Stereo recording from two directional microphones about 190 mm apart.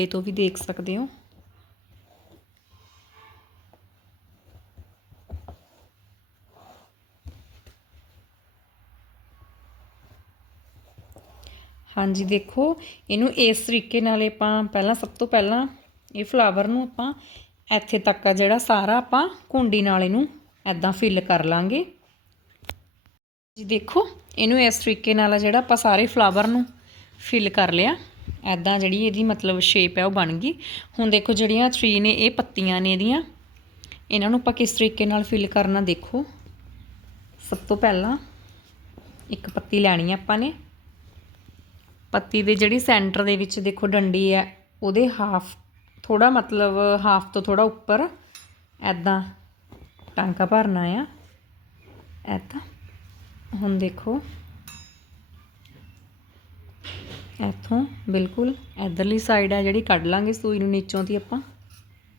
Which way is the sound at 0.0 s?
30° left (ahead or behind).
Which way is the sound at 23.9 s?
35° left (ahead or behind).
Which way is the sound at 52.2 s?
40° left (ahead or behind).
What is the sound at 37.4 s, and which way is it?
A woman's voice, 45° left (ahead or behind).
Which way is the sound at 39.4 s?
40° left (ahead or behind).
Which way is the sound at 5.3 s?
25° left (ahead or behind).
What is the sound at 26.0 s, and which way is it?
Speech, 35° left (ahead or behind).